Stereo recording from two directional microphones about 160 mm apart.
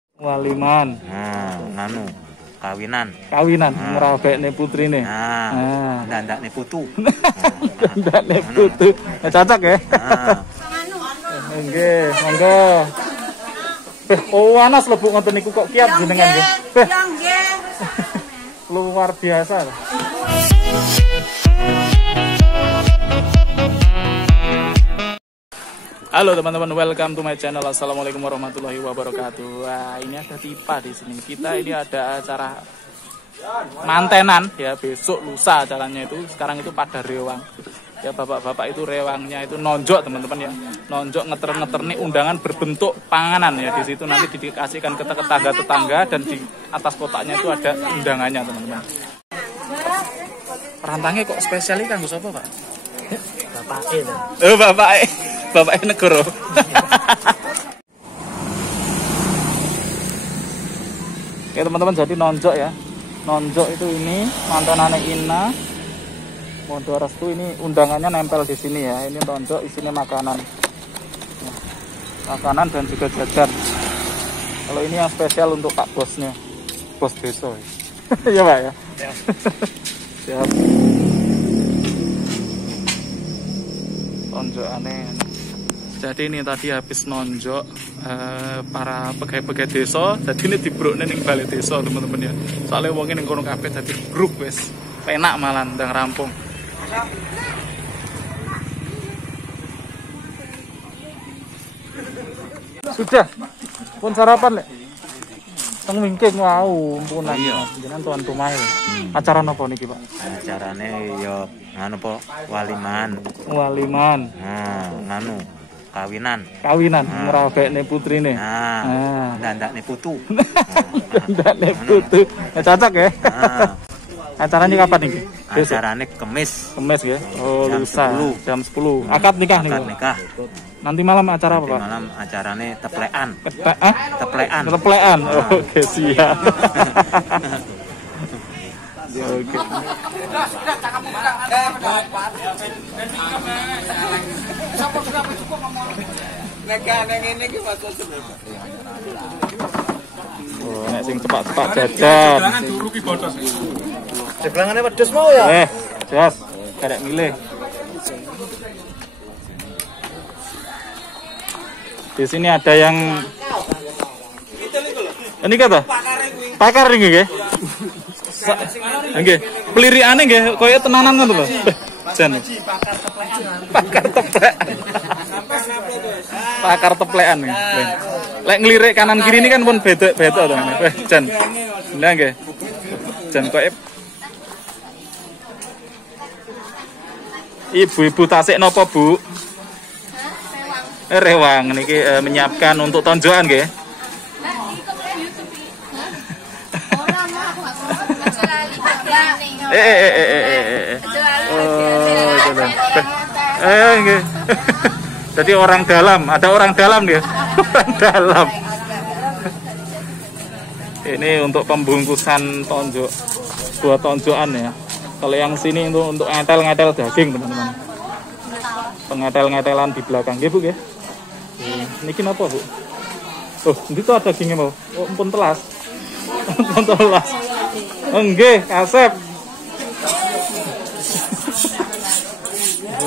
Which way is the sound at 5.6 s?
40° left (ahead or behind).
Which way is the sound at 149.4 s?
10° left (ahead or behind).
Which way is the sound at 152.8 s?
Centre (ahead or behind).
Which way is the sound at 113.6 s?
45° left (ahead or behind).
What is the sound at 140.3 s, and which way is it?
Speech, 10° right (ahead or behind).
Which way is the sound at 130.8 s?
45° left (ahead or behind).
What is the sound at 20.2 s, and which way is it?
Music, centre (ahead or behind).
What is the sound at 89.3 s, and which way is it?
Speech, 5° left (ahead or behind).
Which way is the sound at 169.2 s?
15° left (ahead or behind).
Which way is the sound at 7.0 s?
35° left (ahead or behind).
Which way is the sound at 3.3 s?
50° left (ahead or behind).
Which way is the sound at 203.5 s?
Centre (ahead or behind).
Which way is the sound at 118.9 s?
40° left (ahead or behind).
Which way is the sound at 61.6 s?
10° left (ahead or behind).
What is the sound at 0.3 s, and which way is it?
A man's voice, 45° left (ahead or behind).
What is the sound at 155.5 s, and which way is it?
Speech, centre (ahead or behind).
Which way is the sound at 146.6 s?
50° right (ahead or behind).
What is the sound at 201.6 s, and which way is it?
Chatter, centre (ahead or behind).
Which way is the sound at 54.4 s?
Centre (ahead or behind).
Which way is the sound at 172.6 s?
50° right (ahead or behind).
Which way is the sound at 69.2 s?
15° left (ahead or behind).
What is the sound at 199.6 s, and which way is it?
Speech, centre (ahead or behind).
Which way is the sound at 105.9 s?
10° left (ahead or behind).